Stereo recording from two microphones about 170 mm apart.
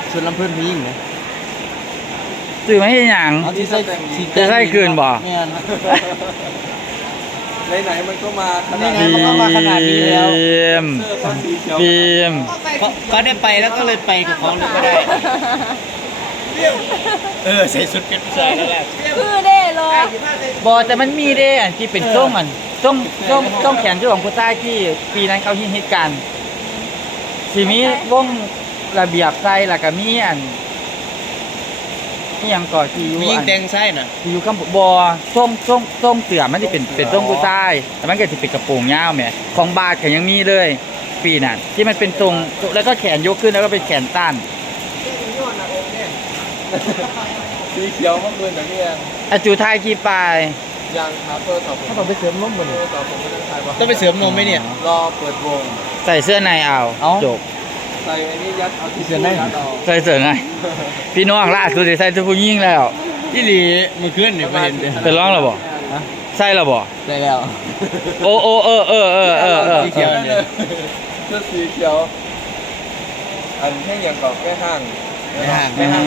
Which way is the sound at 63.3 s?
65° left (ahead or behind).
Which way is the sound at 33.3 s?
90° left.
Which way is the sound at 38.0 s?
15° left (ahead or behind).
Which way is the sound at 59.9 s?
Centre (ahead or behind).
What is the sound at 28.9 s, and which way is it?
Speech, 10° left (ahead or behind).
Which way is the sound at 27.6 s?
10° left (ahead or behind).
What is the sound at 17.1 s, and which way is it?
Speech, 35° left (ahead or behind).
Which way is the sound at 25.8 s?
5° left (ahead or behind).